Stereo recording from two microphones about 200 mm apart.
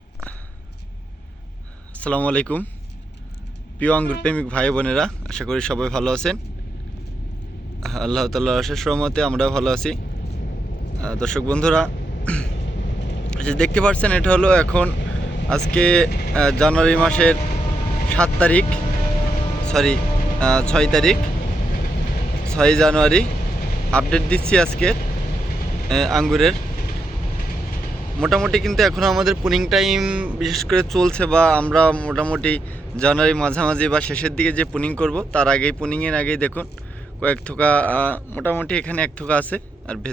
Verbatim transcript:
আসসালামু আলাইকুম প্রিয় আঙ্গুর প্রেমিক ভাই বোনেরা, আশা করি সবাই ভালো আছেন। আল্লাহ তাআলার অশেষ রহমতে আমরা ভালো আছি। দর্শক বন্ধুরা, যে দেখতে পাচ্ছেন এটা হলো এখন আজকে জানুয়ারি মাসের সাত তারিখ সরি ছয় তারিখ ছয় জানুয়ারি। আপডেট দিচ্ছি আজকে আঙ্গুরের। মোটামুটি কিন্তু এখন আমাদের পুনিং টাইম বিশেষ করে চলছে, বা আমরা মোটামুটি জানুয়ারি মাঝামাঝি বা শেষের দিকে যে পুনিং করব তার আগেই পুনিংয়ের আগেই দেখুন কয়েক থোকা মোটামুটি এখানে এক থোকা আছে, আর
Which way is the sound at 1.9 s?
5° left (ahead or behind).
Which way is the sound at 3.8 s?
5° left (ahead or behind).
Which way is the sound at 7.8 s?
Centre (ahead or behind).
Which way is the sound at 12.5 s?
60° left (ahead or behind).